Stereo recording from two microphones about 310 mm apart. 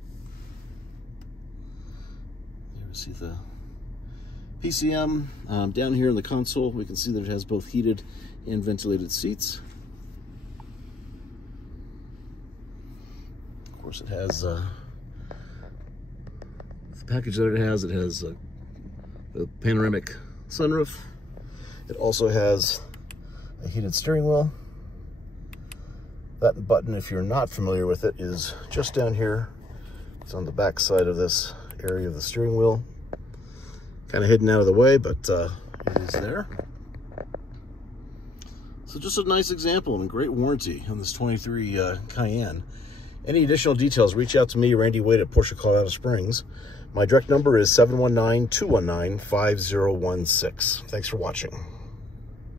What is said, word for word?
There we see the P C M. Um, down here in the console, we can see that it has both heated and ventilated seats. Of course, it has uh, the package that it has. It has uh, the panoramic sunroof. It also has a heated steering wheel. That button, if you're not familiar with it, is just down here. It's on the back side of this area of the steering wheel. Kind of hidden out of the way, but uh, it is there. So just a nice example and great warranty on this twenty-three uh, Cayenne. Any additional details, reach out to me, Randy Wade at Porsche Colorado Springs. My direct number is seven one nine, two one nine, five zero one six. Thanks for watching.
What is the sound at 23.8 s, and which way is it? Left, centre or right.
Speech, centre.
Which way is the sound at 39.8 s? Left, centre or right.
Left.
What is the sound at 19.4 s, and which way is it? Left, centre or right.
Speech, centre.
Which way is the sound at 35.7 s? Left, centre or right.
Centre.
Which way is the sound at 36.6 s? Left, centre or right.
Right.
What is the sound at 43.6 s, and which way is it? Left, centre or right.
Speech, centre.